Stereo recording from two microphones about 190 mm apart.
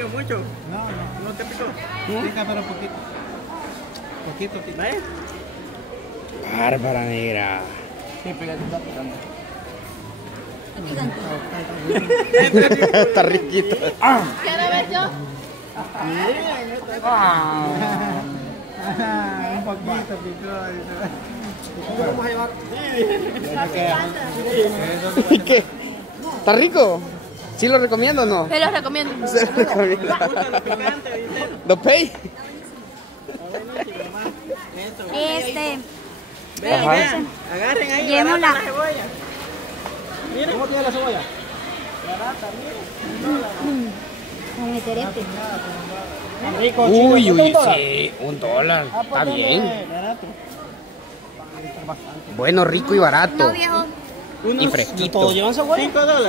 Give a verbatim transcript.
¿Mucho? No, no. ¿No te picó? ¿Mm? Pica, pero poquito. Poquito, poquito. ¿Ves? Bárbara negra. Sí, pero te está picando. Está riquito. ¿Quieres ver yo? Un poquito picó. ¿Cómo vamos a llevar? ¿Qué? ¿Está rico? ¿Sí lo recomiendo o no? Se lo recomiendo. Se lo recomiendo. ¿Lo pay? Este. Vean, vean. Agarren ahí. Llevemos la cebolla. Miren. ¿Cómo tiene la cebolla? Barata, miren. Con el terete. Rico, uy, uy, sí. Un dólar. Está bien. Bueno, rico y barato. No, viejo. Y fresquito. ¿Todos llevan cebolla? cinco dólares.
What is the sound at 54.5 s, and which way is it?
Speech, 30° left (ahead or behind).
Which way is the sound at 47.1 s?
30° left (ahead or behind).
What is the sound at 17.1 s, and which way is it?
Speech, 25° left (ahead or behind).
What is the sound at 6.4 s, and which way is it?
Speech, 35° left (ahead or behind).